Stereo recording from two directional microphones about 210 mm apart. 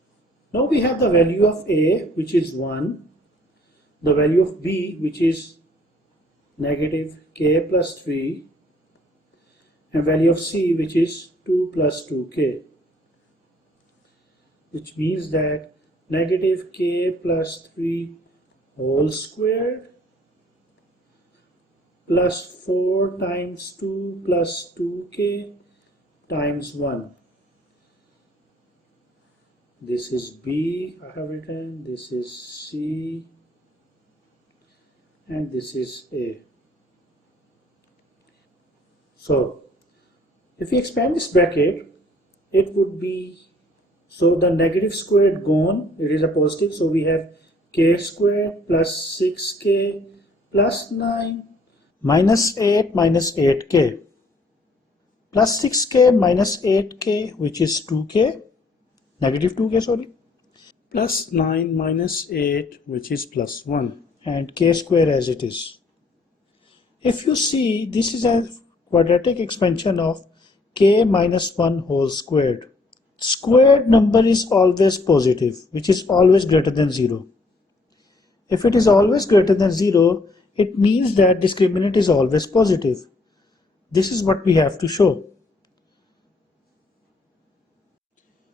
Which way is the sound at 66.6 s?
25° left (ahead or behind).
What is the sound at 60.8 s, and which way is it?
Speech, 45° left (ahead or behind).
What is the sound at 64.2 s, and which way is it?
Speech, 20° left (ahead or behind).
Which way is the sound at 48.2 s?
55° left (ahead or behind).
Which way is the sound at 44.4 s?
50° left (ahead or behind).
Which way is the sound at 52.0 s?
15° left (ahead or behind).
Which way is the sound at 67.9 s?
20° left (ahead or behind).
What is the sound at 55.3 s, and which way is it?
Speech, 15° left (ahead or behind).